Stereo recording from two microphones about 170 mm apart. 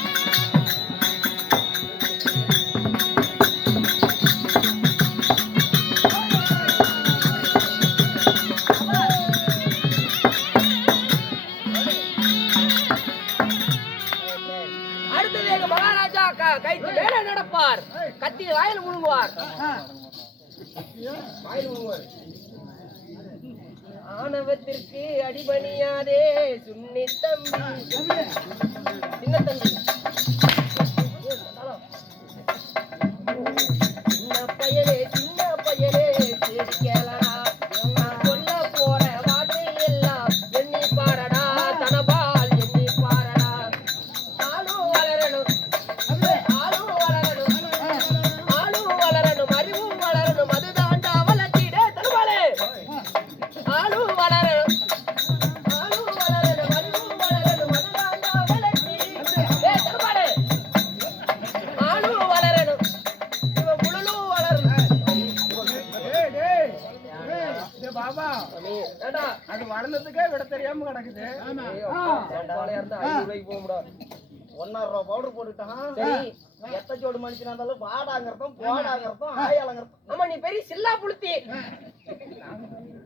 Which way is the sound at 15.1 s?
20° left (ahead or behind).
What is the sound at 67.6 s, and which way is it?
Cricket, 5° right (ahead or behind).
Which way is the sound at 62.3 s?
5° left (ahead or behind).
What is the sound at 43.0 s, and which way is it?
Music, 5° left (ahead or behind).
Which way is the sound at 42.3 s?
20° left (ahead or behind).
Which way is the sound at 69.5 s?
10° left (ahead or behind).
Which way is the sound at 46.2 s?
10° left (ahead or behind).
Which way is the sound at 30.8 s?
20° left (ahead or behind).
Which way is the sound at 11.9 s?
10° left (ahead or behind).